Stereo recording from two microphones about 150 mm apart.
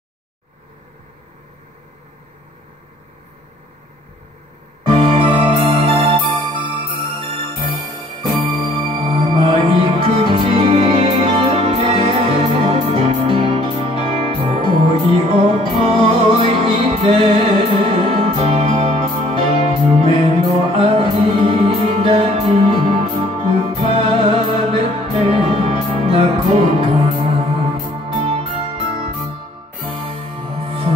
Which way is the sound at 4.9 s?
35° right (ahead or behind).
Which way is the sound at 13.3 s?
35° right (ahead or behind).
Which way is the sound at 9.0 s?
35° right (ahead or behind).